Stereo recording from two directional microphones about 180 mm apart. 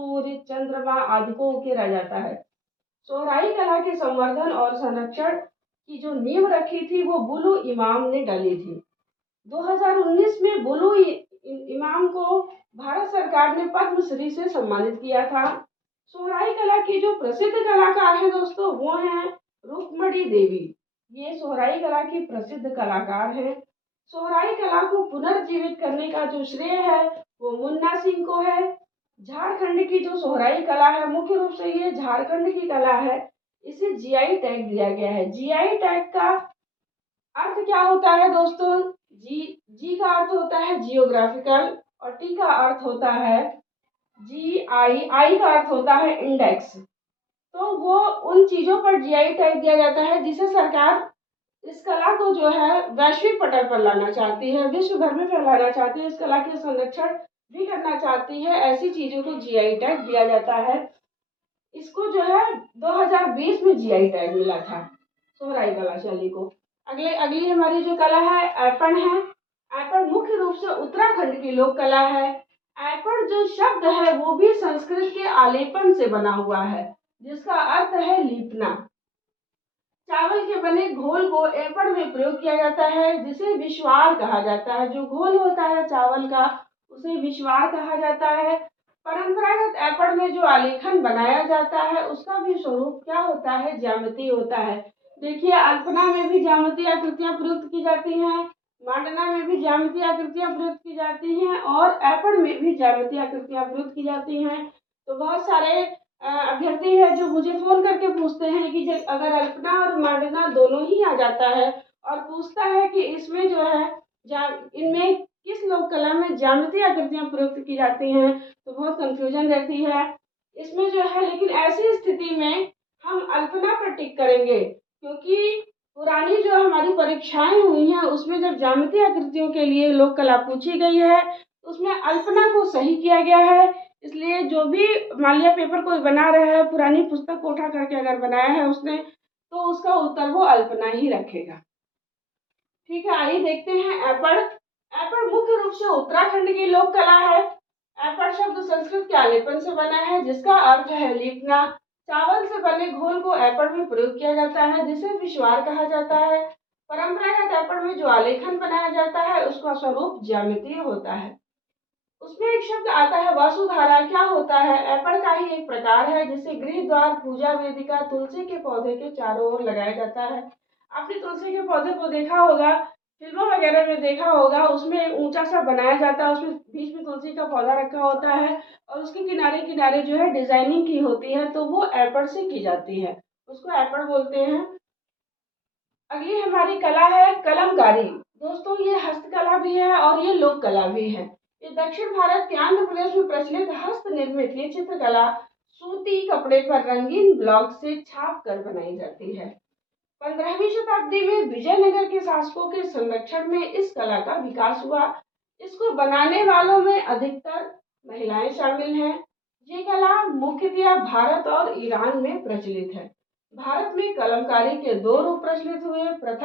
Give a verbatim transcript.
सूर्य चंद्रमा आदि को उकेरा जाता है। सोहराई कला के संवर्धन और संरक्षण की जो नींव रखी थी वो बुलु इमाम ने डाली थी। दो हज़ार उन्नीस में बुलु इमाम को भारत सरकार ने पद्मश्री से सम्मानित किया था। सोहराई कला की जो प्रसिद्ध कलाकार है दोस्तों वो हैं रुक्मणी देवी। ये सोहराई कला की प्रसिद्ध कलाकार हैं। सोहराई कला को पुनर्जीवित करने का जो श्रेय है वो मुन्ना सिंह को है। झारखंड की जो सोहराई कला है मुख्य रूप से ये झारखंड की कला है, इसे जीआई टैग दिया गया है। जीआई टैग का अर्थ क्या होता है दोस्तों? जी जी का अर्थ होता है जियोग्राफिकल और टी का अर्थ होता है जी आई आई का अर्थ होता है इंडेक्स। तो वो उन चीज़ों पर जीआई टैग दिया जाता है जिसे सरकार इस कला को जो है वैश्विक पटल पर लाना चाहती है, विश्व भर में फैलाना चाहती है, इस कला के संरक्षण भी करना चाहती है। ऐसी चीज़ों को जीआई टैग दिया जाता है। इसको जो है दो हज़ार बीस में जीआई टैग मिला था सोहराई कला शैली को। अगले अगली हमारी जो कला है ऐपण है। ऐपण मुख्य रूप से उत्तराखंड की लोक कला है। ऐपण जो शब्द है वो भी संस्कृत के आलेपन से बना हुआ है जिसका अर्थ है लीपना। चावल के बने घोल को ऐपण में प्रयोग किया जाता है जिसे विश्वार कहा जाता है। जो घोल होता है चावल का उसे विश्वार कहा जाता है। परंपरागत ऐपण में जो आलेखन बनाया जाता है उसका भी स्वरूप क्या होता है? ज्यामिति होता है। देखिए अल्पना में भी ज्यामितीय आकृतियां प्रयुक्त की जाती हैं, मांडना में भी ज्यामितीय आकृतियां प्रयुक्त की जाती हैं और ऐपण में भी ज्यामितीय आकृतियां प्रयुक्त की जाती हैं। तो बहुत सारे अभ्यर्थी है जो मुझे फोन करके पूछते हैं कि जब अगर अल्पना और मांडना दोनों ही आ जाता है और पूछता है कि इसमें जो है इनमें किस लोक कला में ज्यामितीय आकृतियां प्रयुक्त की जाती हैं, तो बहुत कंफ्यूजन रहती है इसमें जो है। लेकिन ऐसी स्थिति में हम अल्पना पर टिक करेंगे क्योंकि पुरानी जो हमारी परीक्षाएं हुई हैं उसमें जब ज्यामितीय आकृतियों के लिए लोक कला पूछी गई है उसमें अल्पना को सही किया गया है। इसलिए जो भी मान लिया पेपर कोई बना रहा है पुरानी पुस्तक को उठा करके अगर बनाया है उसने तो उसका उत्तर वो अल्पना ही रखेगा। ठीक है, आइए देखते हैं ऐपण। ऐपण मुख्य रूप से उत्तराखंड की लोक कला है। ऐपण शब्द संस्कृत के आलेपन से बना है जिसका अर्थ है लीपना। चावल से बने घोल को ऐपण में प्रयोग किया जाता है जिसे विश्वार कहा जाता है। परंपरागत ऐपण में जो आलेखन बनाया जाता है उसका स्वरूप ज्यामितीय होता है। उसमें एक शब्द आता है वसुधारा। क्या होता है? ऐपण का ही एक प्रकार है जिसे गृह द्वार, पूजा वेदिका, तुलसी के पौधे के चारों ओर लगाया जाता है। आपने तुलसी के पौधे को देखा होगा, फिल्मों वगैरह में देखा होगा, उसमें ऊंचा सा बनाया जाता है, उसमें बीच में तुलसी का पौधा रखा होता है और उसके किनारे किनारे जो है डिजाइनिंग की होती है, तो वो ऐपण से की जाती है, उसको ऐपण बोलते हैं। अगली हमारी कला है कलमकारी। दोस्तों ये हस्तकला भी है और ये लोक कला भी है। ये दक्षिण भारत के आंध्र प्रदेश में प्रचलित हस्त निर्मित ये चित्रकला सूती कपड़े पर रंगीन ब्लॉक से छाप कर बनाई जाती है। पंद्रहवीं शताब्दी में विजयनगर के शासकों के संरक्षण में इस कला का विकास हुआ। इसको बनाने वालों में अधिकतर महिलाएं शामिल हैं। ये कला मुख्यतया भारत और ईरान में प्रचलित है। भारत में कलमकारी के दो रूप प्रचलित हुए। प्रथम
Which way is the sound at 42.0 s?
20° right (ahead or behind).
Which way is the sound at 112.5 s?
20° right (ahead or behind).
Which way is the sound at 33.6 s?
15° right (ahead or behind).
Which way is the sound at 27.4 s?
20° right (ahead or behind).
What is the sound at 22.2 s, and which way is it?
A woman's voice, 15° right (ahead or behind).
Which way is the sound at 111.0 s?
25° right (ahead or behind).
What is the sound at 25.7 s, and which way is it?
A woman's voice, 20° right (ahead or behind).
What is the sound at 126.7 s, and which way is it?
A woman's voice, 25° right (ahead or behind).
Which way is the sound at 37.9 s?
30° right (ahead or behind).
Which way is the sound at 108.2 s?
15° right (ahead or behind).